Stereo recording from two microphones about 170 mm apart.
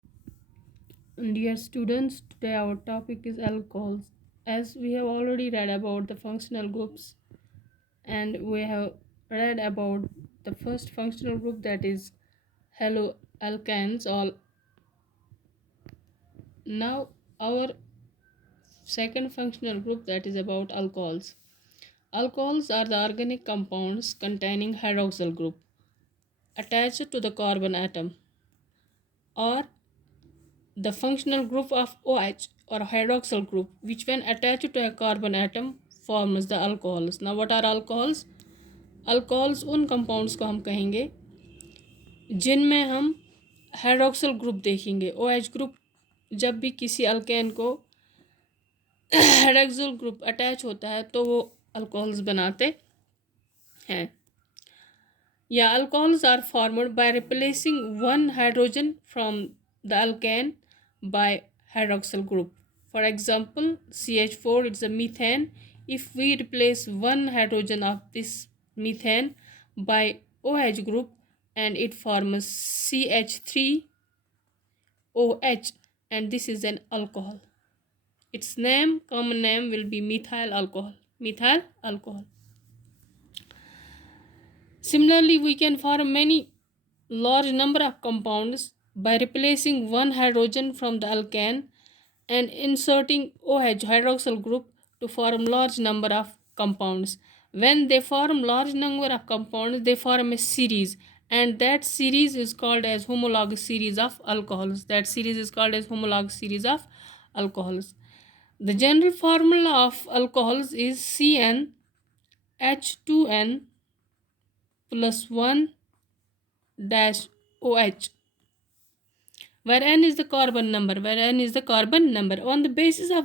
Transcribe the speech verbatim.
Dear students, today our topic is alcohols. As we have already read about the functional groups, and we have read about the first functional group, that is haloalkanes. All now our second functional group, that is about alcohols. Alcohols are the organic compounds containing hydroxyl group attached to the carbon atom, or the functional group of OH or hydroxyl group, which when attached to a carbon atom forms the alcohols. Now what are alcohols? Alcohols उन compounds को हम कहेंगे जिनमें हम hydroxyl group देखेंगे. OH group जब भी किसी अल्केन को हाइड्रोक्सिल ग्रुप अटैच होता है तो वो अल्कोहल्स बनाते हैं. या alcohols are formed by replacing one hydrogen from the alkane by hydroxyl group. For example, C H four, it's a methane. If we replace one hydrogen of this methane by OH group, and it forms C H three O H, and this is an alcohol. Its name, common name will be methyl alcohol. Methyl alcohol. Similarly, we can form many large number of compounds by replacing one hydrogen from the alkane and inserting OH hydroxyl group to form large number of compounds. When they form large number of compounds, they form a series, and that series is called as homologous series of alcohols. That series is called as homologous series of alcohols. The general formula of alcohols is C N H two N plus one dash OH, where N is the carbon number, where N is the carbon number. On the basis of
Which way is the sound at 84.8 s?
45° left (ahead or behind).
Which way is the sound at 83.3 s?
35° left (ahead or behind).